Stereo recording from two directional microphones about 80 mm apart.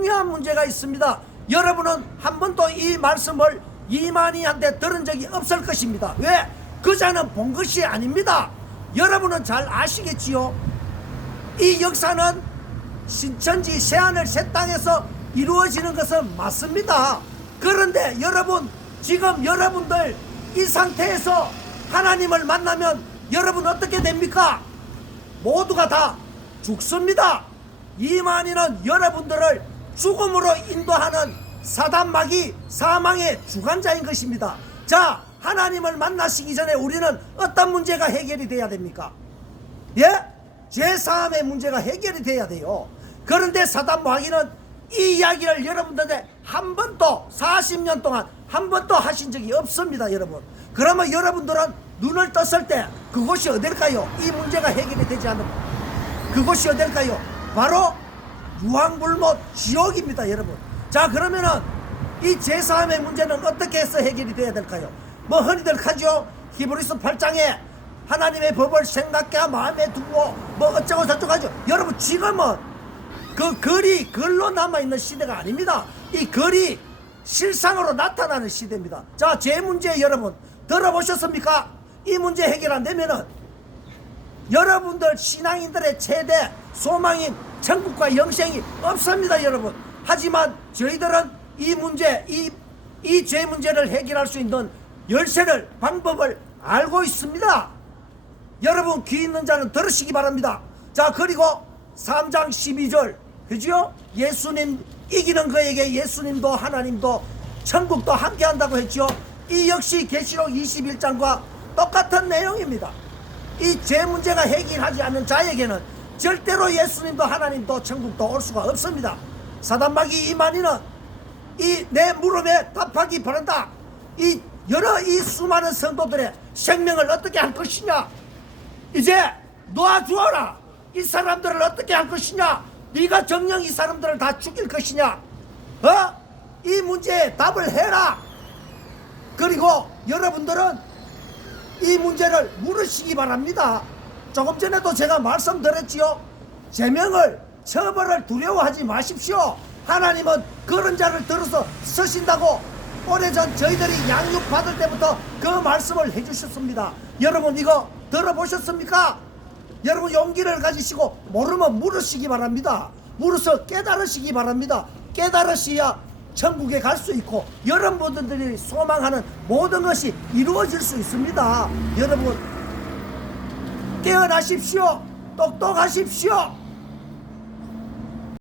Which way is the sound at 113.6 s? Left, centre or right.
Right.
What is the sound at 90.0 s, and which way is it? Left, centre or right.
A man's voice, right.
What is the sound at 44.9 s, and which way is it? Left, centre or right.
A man's voice, right.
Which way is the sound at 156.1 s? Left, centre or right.
Right.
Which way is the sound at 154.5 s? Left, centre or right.
Right.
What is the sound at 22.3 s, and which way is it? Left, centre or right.
A man's voice, right.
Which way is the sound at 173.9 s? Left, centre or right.
Right.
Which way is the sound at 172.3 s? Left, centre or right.
Left.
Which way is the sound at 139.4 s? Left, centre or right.
Right.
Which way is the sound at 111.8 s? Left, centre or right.
Right.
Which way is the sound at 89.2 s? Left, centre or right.
Right.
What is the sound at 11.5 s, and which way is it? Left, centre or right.
A man's voice, right.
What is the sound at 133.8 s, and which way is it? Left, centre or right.
Speech, right.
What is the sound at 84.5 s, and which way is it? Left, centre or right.
A man's voice, right.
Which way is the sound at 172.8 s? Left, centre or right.
Centre.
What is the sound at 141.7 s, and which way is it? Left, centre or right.
A man's voice, right.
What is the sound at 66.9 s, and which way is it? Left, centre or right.
A man's voice, right.